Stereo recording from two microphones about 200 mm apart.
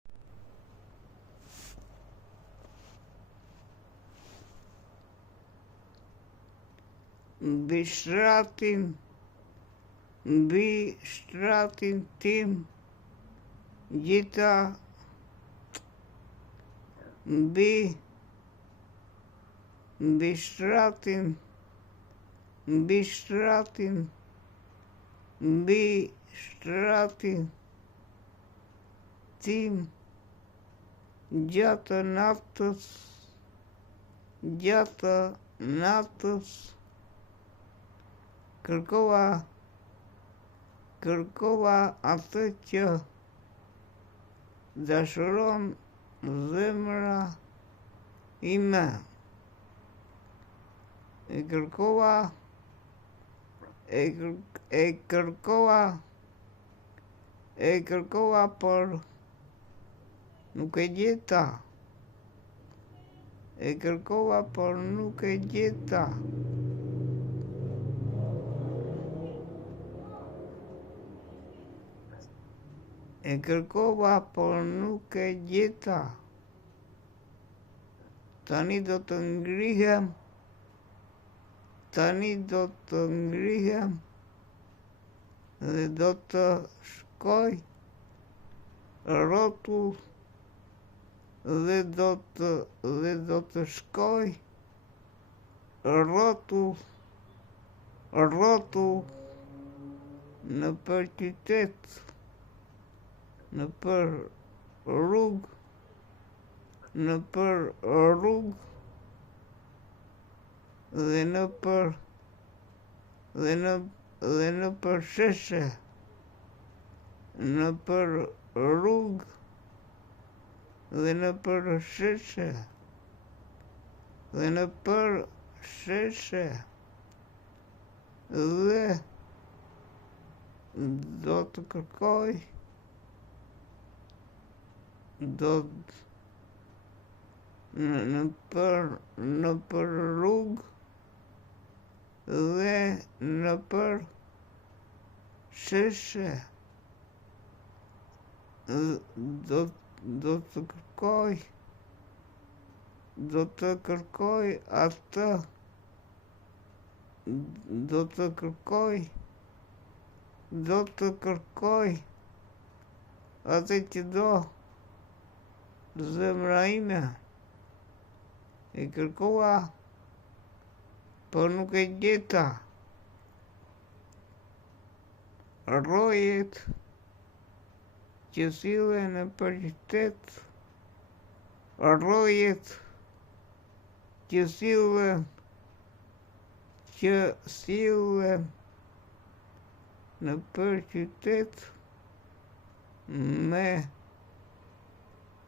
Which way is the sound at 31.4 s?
45° left (ahead or behind).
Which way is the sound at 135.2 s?
45° left (ahead or behind).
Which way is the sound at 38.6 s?
50° left (ahead or behind).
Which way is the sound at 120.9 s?
45° left (ahead or behind).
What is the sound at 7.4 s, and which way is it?
Speech, 50° left (ahead or behind).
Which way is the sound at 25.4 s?
50° left (ahead or behind).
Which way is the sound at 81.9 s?
50° left (ahead or behind).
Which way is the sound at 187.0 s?
50° left (ahead or behind).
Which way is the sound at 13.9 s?
45° left (ahead or behind).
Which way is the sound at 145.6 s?
45° left (ahead or behind).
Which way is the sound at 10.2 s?
50° left (ahead or behind).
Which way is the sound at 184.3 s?
50° left (ahead or behind).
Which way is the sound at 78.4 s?
50° left (ahead or behind).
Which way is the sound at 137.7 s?
50° left (ahead or behind).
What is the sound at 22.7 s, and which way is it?
Speech, 45° left (ahead or behind).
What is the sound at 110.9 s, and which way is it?
Speech, 45° left (ahead or behind).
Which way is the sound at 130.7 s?
50° left (ahead or behind).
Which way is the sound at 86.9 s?
50° left (ahead or behind).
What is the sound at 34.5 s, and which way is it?
Speech, 45° left (ahead or behind).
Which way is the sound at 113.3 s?
45° left (ahead or behind).